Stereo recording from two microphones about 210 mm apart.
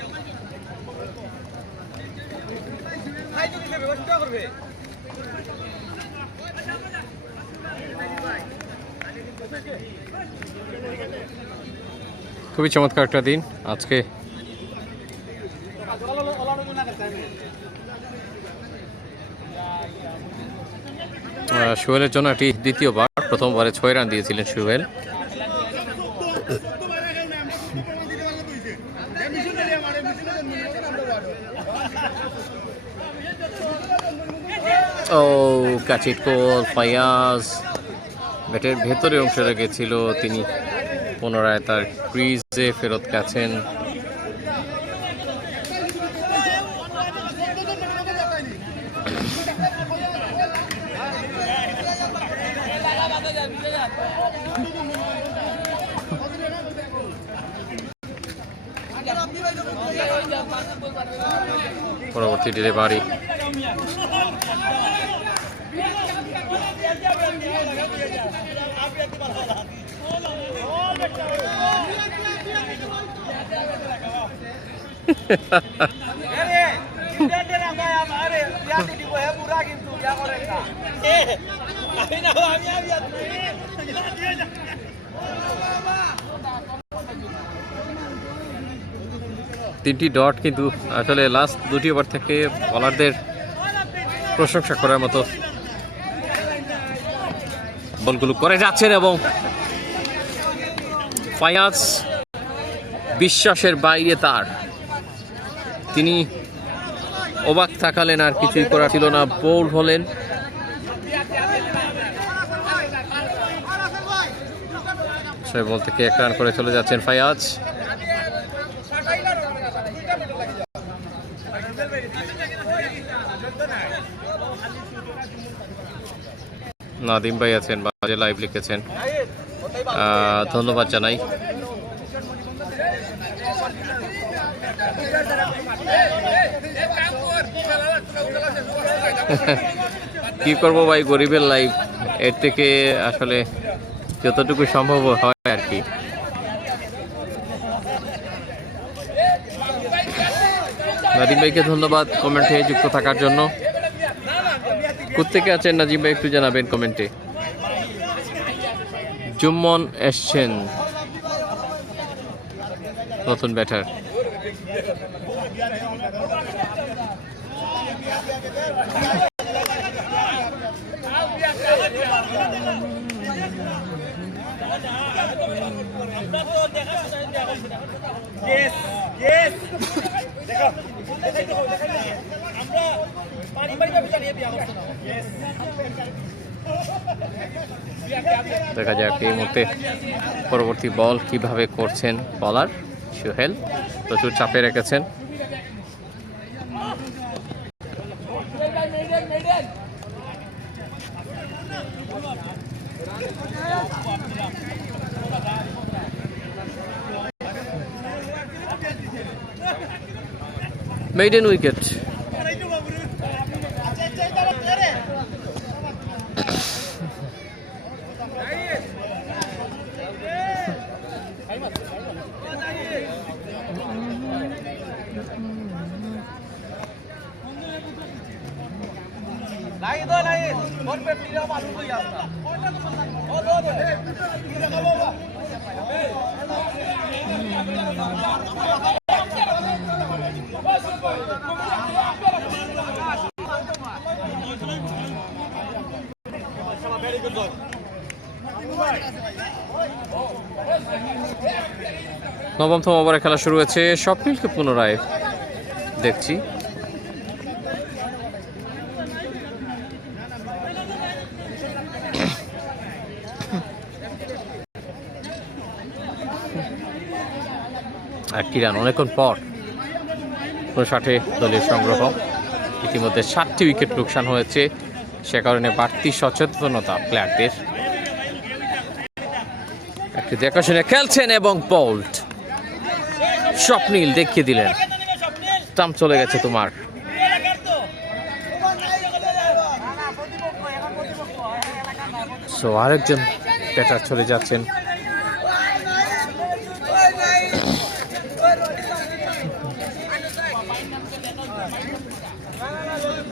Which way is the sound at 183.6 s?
35° left (ahead or behind).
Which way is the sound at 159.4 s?
5° right (ahead or behind).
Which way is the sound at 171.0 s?
40° left (ahead or behind).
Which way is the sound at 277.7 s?
40° left (ahead or behind).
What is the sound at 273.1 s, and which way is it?
Speech, centre (ahead or behind).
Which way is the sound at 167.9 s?
35° left (ahead or behind).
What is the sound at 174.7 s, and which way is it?
Vehicle, 35° left (ahead or behind).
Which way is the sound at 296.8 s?
50° left (ahead or behind).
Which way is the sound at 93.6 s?
40° left (ahead or behind).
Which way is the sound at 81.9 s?
30° left (ahead or behind).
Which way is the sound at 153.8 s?
45° left (ahead or behind).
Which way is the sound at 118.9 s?
45° right (ahead or behind).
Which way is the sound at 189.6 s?
40° left (ahead or behind).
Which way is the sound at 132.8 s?
40° left (ahead or behind).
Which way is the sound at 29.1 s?
45° left (ahead or behind).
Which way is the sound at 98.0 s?
5° left (ahead or behind).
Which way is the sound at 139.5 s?
40° left (ahead or behind).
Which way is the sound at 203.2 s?
25° left (ahead or behind).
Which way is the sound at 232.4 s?
50° left (ahead or behind).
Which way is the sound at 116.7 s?
10° left (ahead or behind).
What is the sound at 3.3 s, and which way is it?
Speech, 50° left (ahead or behind).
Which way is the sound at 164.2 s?
45° left (ahead or behind).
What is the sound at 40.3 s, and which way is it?
Chatter, 50° left (ahead or behind).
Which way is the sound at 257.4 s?
40° left (ahead or behind).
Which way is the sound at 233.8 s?
55° left (ahead or behind).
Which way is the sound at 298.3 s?
50° left (ahead or behind).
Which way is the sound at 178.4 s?
35° left (ahead or behind).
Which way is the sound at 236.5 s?
30° left (ahead or behind).